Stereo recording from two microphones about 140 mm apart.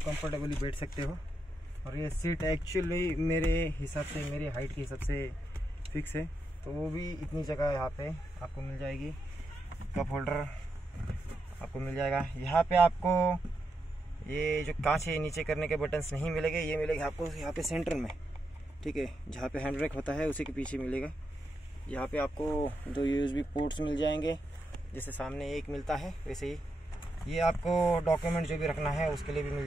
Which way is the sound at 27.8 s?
Centre (ahead or behind).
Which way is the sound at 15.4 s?
5° left (ahead or behind).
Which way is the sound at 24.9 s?
15° left (ahead or behind).